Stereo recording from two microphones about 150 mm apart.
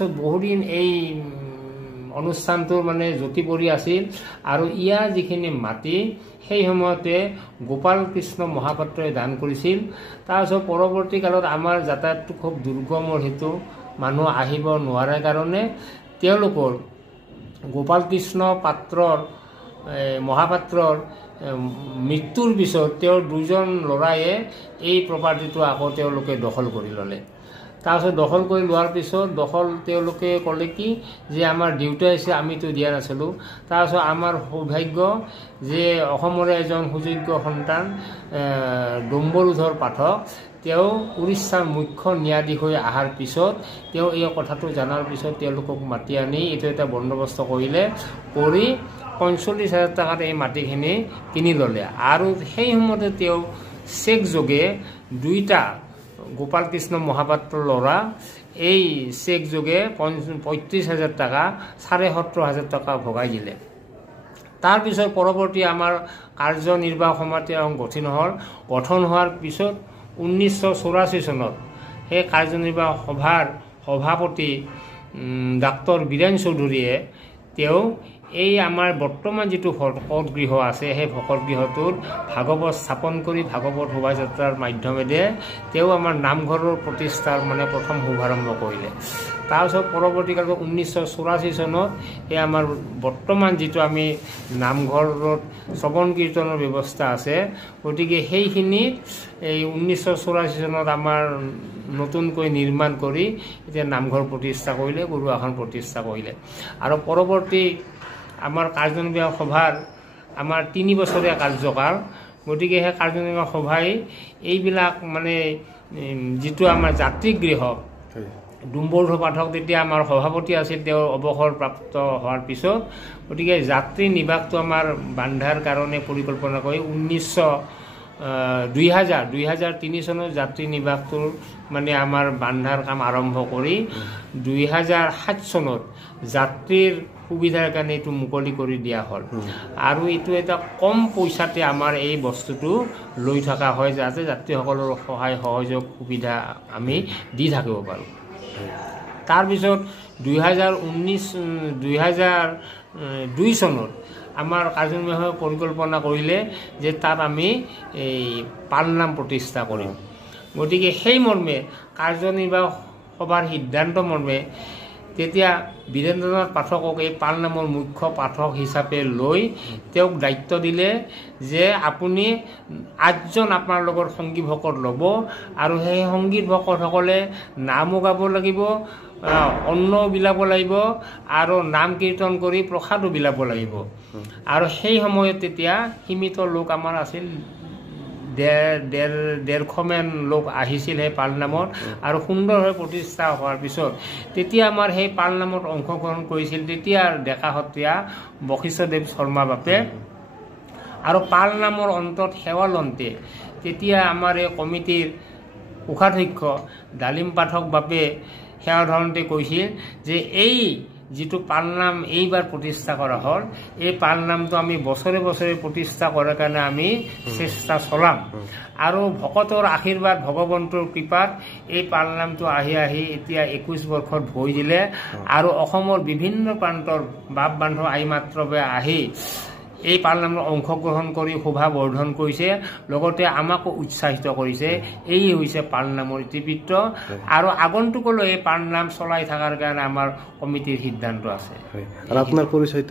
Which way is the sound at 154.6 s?
5° right (ahead or behind).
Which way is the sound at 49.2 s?
10° right (ahead or behind).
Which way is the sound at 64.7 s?
5° right (ahead or behind).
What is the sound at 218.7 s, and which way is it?
A man's voice, 10° left (ahead or behind).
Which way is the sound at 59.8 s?
10° right (ahead or behind).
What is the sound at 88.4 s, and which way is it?
A man's voice, 15° right (ahead or behind).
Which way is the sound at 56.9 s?
10° right (ahead or behind).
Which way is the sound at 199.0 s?
15° right (ahead or behind).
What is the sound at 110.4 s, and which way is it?
A man's voice, 10° right (ahead or behind).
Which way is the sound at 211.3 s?
5° right (ahead or behind).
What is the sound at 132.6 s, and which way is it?
A man's voice, 10° right (ahead or behind).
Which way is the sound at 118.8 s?
5° right (ahead or behind).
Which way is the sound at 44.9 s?
Centre (ahead or behind).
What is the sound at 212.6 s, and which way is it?
A woman's voice, 15° left (ahead or behind).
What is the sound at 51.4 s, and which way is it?
A man's voice, 10° right (ahead or behind).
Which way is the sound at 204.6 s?
10° right (ahead or behind).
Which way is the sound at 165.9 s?
10° right (ahead or behind).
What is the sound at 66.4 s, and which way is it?
A man's voice, 10° right (ahead or behind).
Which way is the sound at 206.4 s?
5° right (ahead or behind).